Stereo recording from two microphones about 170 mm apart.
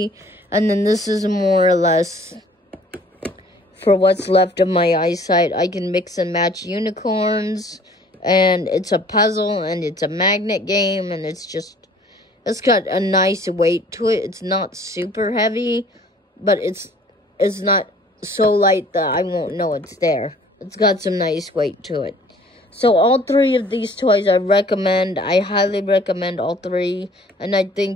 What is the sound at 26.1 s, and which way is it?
Speech, 30° left (ahead or behind).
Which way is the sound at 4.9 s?
20° left (ahead or behind).